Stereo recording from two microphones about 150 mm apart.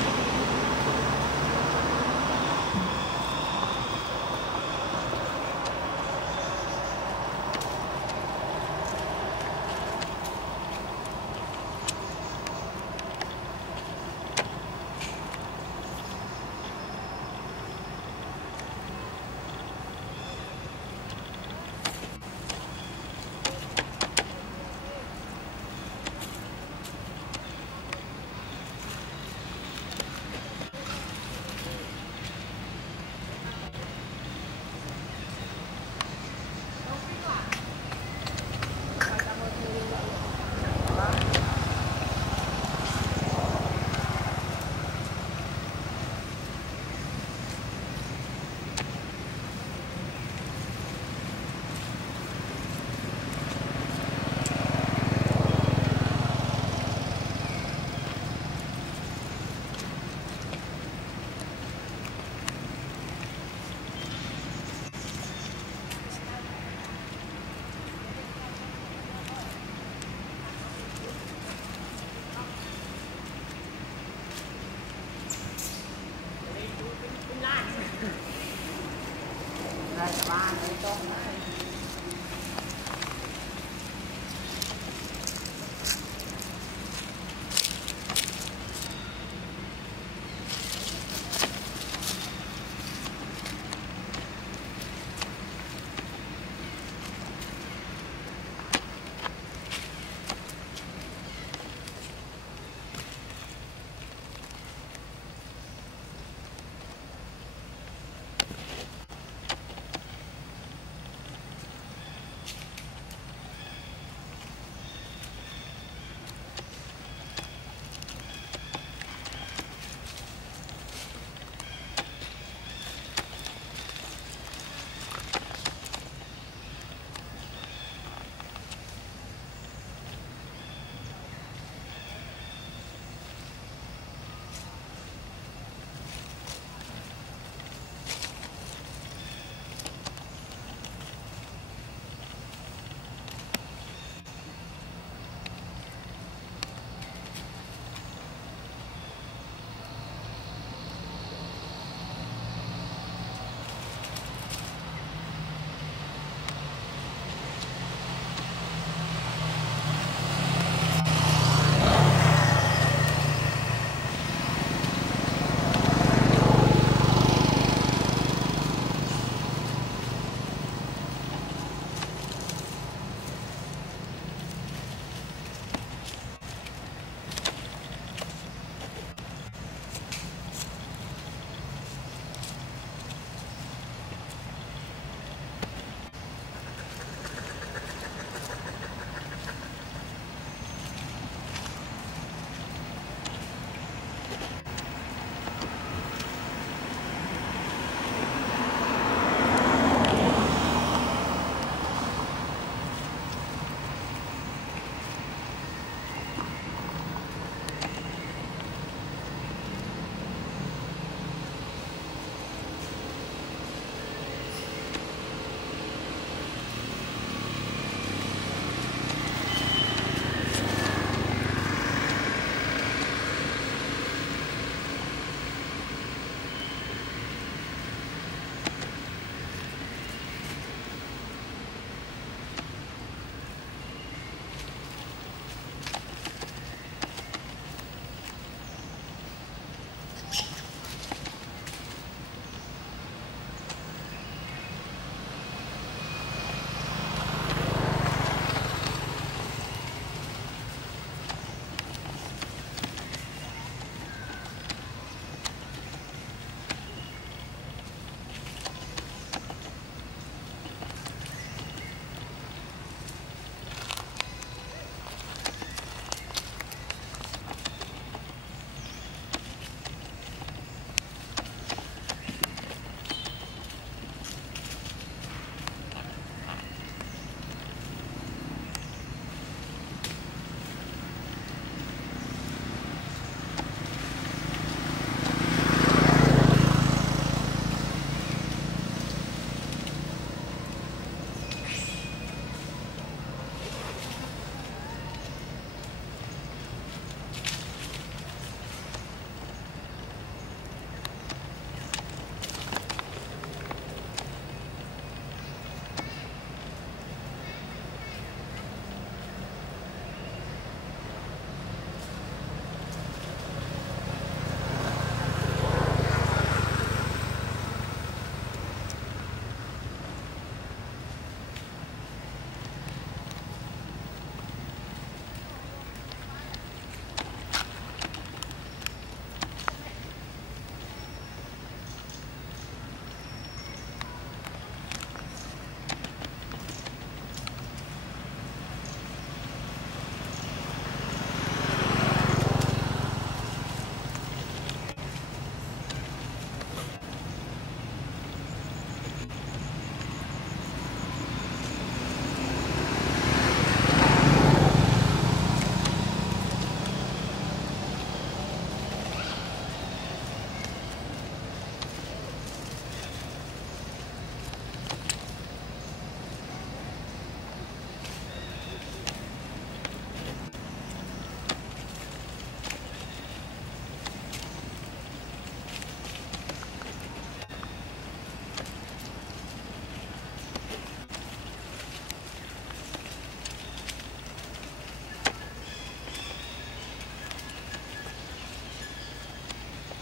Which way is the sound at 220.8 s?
5° right (ahead or behind).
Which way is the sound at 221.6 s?
20° left (ahead or behind).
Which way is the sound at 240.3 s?
Centre (ahead or behind).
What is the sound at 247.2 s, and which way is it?
Vehicle, 20° right (ahead or behind).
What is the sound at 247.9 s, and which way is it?
Vehicle, 20° left (ahead or behind).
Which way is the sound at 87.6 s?
10° left (ahead or behind).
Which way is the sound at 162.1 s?
20° left (ahead or behind).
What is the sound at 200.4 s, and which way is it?
Vehicle, 30° right (ahead or behind).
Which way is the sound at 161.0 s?
30° right (ahead or behind).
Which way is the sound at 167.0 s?
25° right (ahead or behind).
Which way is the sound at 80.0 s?
25° right (ahead or behind).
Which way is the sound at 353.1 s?
30° left (ahead or behind).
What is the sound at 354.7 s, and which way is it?
Vehicle, 20° right (ahead or behind).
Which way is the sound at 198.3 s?
30° left (ahead or behind).